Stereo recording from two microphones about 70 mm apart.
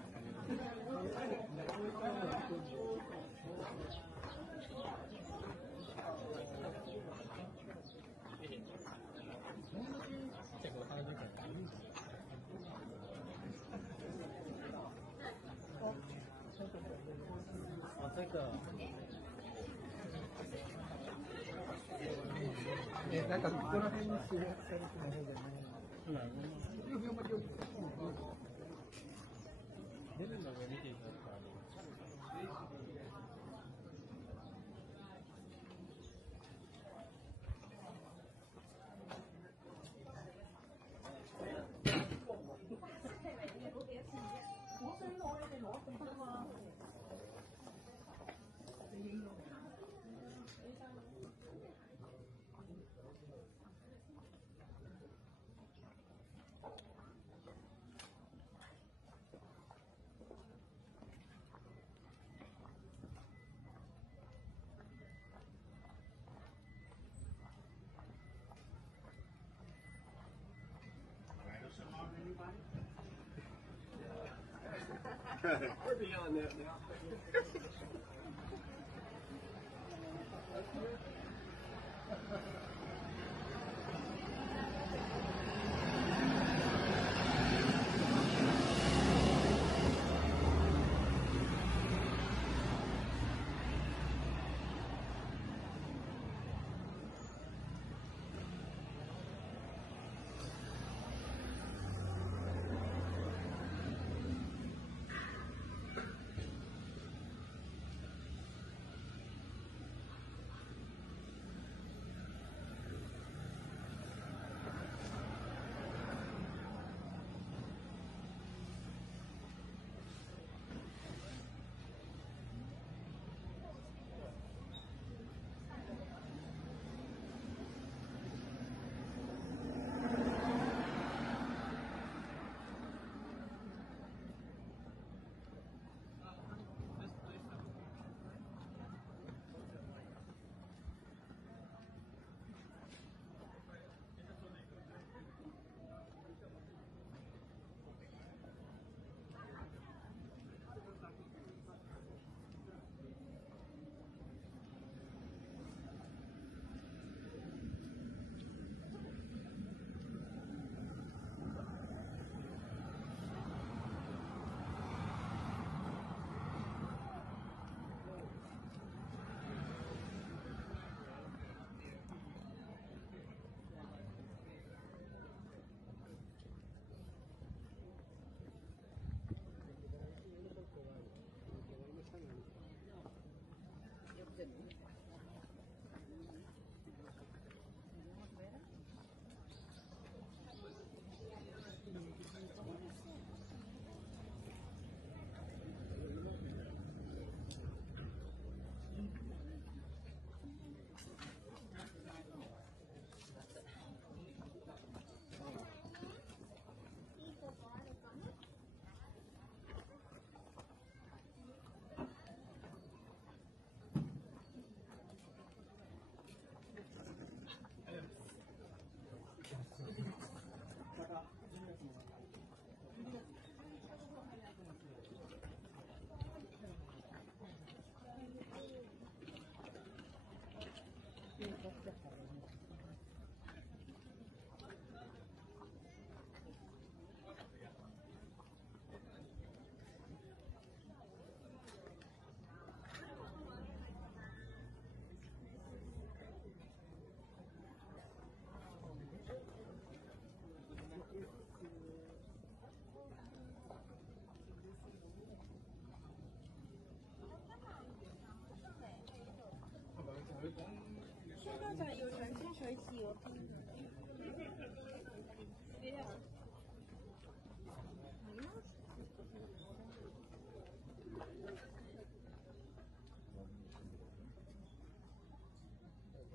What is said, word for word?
哦，这个，え、なんかここら辺に集約されてない方じゃないの。なるほど。出るのが見ていただくからね。We're beyond that now.说到这有船进水洗，我看。对呀。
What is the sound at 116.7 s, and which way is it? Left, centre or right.
Vehicle, right.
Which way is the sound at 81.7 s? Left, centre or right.
Left.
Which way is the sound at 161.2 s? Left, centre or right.
Right.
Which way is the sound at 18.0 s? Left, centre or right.
Left.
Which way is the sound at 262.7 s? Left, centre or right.
Left.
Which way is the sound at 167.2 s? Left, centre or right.
Centre.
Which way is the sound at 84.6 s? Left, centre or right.
Left.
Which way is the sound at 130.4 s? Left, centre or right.
Centre.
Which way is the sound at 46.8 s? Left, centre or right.
Right.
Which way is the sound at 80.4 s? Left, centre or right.
Centre.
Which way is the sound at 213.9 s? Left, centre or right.
Right.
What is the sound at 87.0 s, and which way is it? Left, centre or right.
Train, centre.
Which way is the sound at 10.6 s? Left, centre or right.
Left.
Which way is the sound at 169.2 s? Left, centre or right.
Left.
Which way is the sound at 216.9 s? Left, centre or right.
Right.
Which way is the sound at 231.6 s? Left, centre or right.
Centre.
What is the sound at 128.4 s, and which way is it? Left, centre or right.
Vehicle, right.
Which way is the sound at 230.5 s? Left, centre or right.
Centre.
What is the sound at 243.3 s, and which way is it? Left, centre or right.
Chatter, right.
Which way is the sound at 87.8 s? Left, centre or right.
Centre.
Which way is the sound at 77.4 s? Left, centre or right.
Left.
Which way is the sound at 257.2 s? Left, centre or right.
Centre.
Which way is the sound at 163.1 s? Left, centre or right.
Centre.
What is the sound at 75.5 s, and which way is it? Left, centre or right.
Speech, centre.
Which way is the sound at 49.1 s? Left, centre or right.
Centre.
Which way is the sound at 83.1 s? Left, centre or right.
Left.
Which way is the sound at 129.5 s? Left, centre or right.
Right.